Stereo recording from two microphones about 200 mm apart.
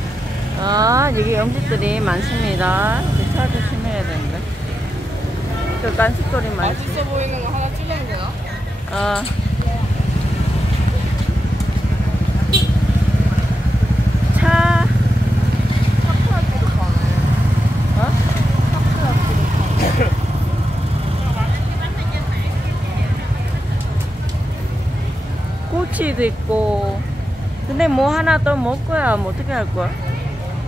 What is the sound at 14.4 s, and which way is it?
Vehicle, 5° right (ahead or behind).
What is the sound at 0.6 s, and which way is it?
Speech, 20° right (ahead or behind).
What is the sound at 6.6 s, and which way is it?
Speech, 35° right (ahead or behind).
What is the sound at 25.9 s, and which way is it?
Vehicle, 5° right (ahead or behind).